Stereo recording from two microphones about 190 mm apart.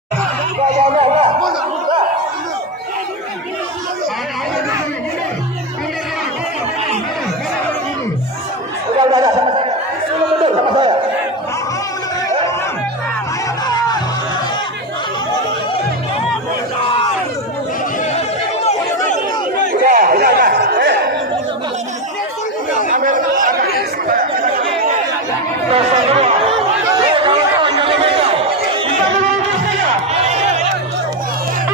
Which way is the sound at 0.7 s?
30° right (ahead or behind).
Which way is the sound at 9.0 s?
20° right (ahead or behind).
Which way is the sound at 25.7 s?
30° right (ahead or behind).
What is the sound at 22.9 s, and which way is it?
Chatter, 45° right (ahead or behind).